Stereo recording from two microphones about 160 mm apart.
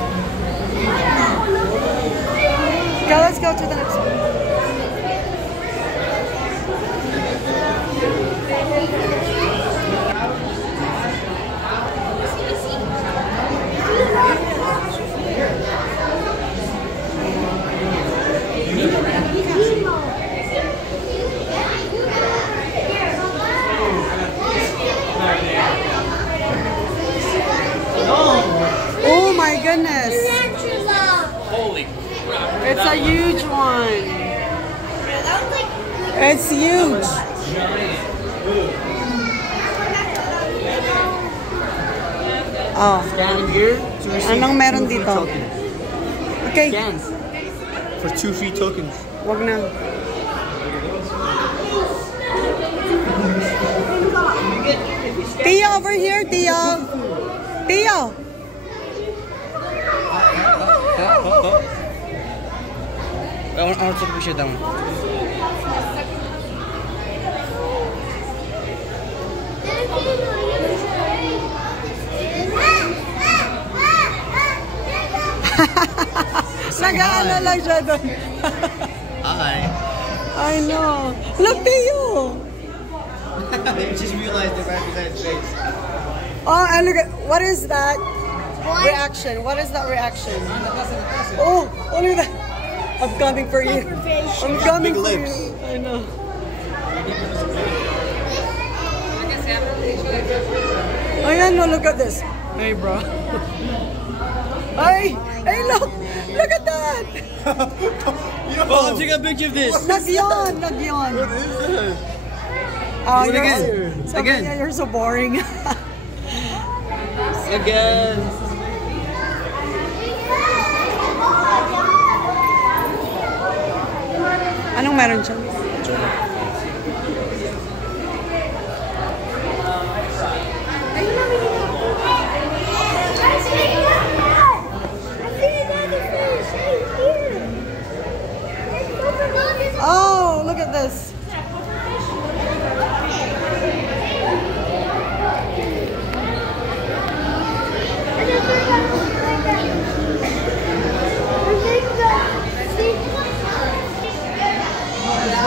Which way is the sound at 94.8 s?
65° left (ahead or behind).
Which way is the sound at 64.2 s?
70° left (ahead or behind).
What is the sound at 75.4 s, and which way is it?
Music, 20° left (ahead or behind).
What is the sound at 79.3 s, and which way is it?
Music, 45° left (ahead or behind).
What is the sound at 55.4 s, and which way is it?
Speech, 5° left (ahead or behind).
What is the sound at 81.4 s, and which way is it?
Speech, 40° left (ahead or behind).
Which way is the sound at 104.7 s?
5° right (ahead or behind).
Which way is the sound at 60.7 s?
90° left.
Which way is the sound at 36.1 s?
30° left (ahead or behind).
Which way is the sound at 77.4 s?
Centre (ahead or behind).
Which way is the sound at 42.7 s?
25° left (ahead or behind).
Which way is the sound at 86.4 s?
15° left (ahead or behind).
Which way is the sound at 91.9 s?
20° left (ahead or behind).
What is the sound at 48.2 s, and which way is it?
Speech, 35° right (ahead or behind).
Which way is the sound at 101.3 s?
Centre (ahead or behind).